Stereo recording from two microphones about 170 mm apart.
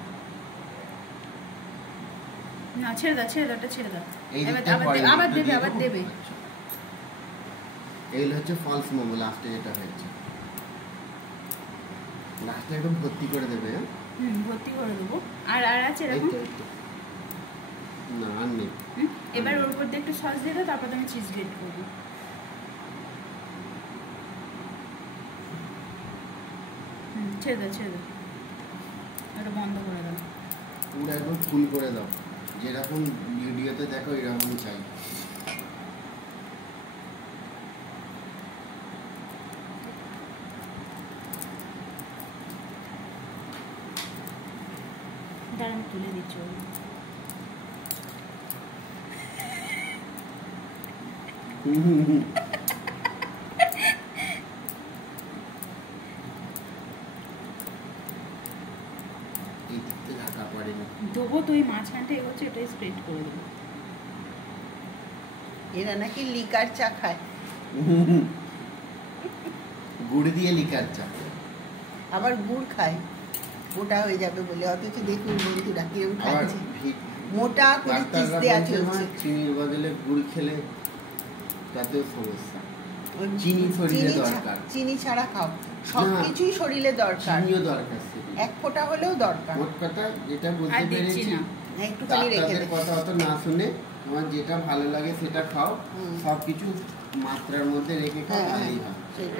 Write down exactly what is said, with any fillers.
না ছেড়ে দাও ছেড়ে দাও এটা ছেড়ে দাও আবার আবার দেবে আবার দেবে এইগুলো হচ্ছে ফলস মোমো লাস্টে যেটা হয়েছে লাস্টে একদম ভর্তি করে দেবে হুম ভর্তি করে দেব আর আর আছে এরকম না আর নেই এবার ওর উপর দিয়ে একটু সস দিয়ে দাও তারপর আমি চিজ গ্রেট করব হুম ছেড়ে দাও ছেড়ে দাও এটা বন্ধ করে দাও পুরো একদম ফুল করে দাও যেরকম ভিডিওতে দেখো এরকম চাই দাঁড়ান তুলে দিচ্ছি দেবো তুই মাঝখানটা এগোচ্ছে ওটাই স্প্রেড করে দেবো এরা নাকি লিকার চা খায় গুড় দিয়ে লিকার চা আবার গুড় খায় মোটা হয়ে যাবে বলে অথচ দেখুন বন্ধুরা কিরকম খাচ্ছে মোটা করে চিজ দেয়া চলছে চিনির বদলে গুড় খেলে তাতেও সমস্যা চিনি শরীরে দরকার চিনি ছাড়া খাও সবকিছুই শরীরে দরকার চিনিও দরকার এক ফোঁটা হলেও দরকার মোট কথা যেটা বলতে পেরেছি একটুখানি রেখে দে কথা অত না শুনে তোমার যেটা ভালো লাগে সেটা খাও সবকিছু মাত্রার মধ্যে রেখে খাও তাহলেই হয়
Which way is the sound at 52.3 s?
55° left (ahead or behind).